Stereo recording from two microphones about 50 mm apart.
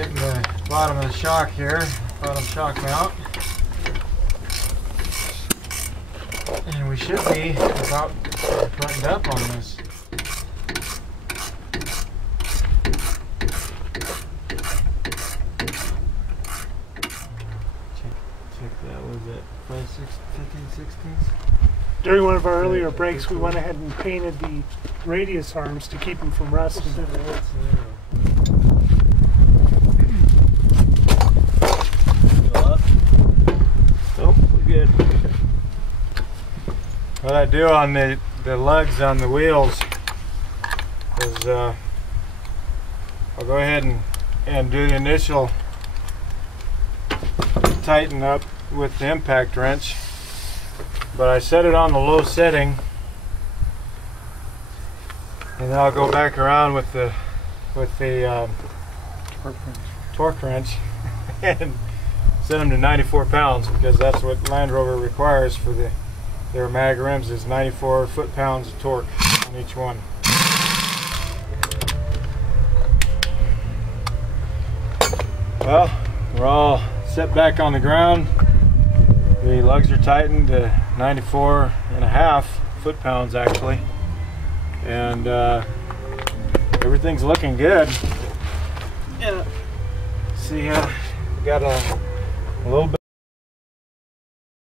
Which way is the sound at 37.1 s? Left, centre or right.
Centre.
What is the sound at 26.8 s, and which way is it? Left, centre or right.
Speech, centre.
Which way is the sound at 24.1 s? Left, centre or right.
Centre.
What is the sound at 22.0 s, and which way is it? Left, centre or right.
Speech, centre.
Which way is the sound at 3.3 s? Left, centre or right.
Centre.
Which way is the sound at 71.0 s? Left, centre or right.
Centre.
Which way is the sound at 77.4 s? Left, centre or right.
Centre.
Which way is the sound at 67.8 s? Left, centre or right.
Centre.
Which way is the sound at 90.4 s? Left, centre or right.
Centre.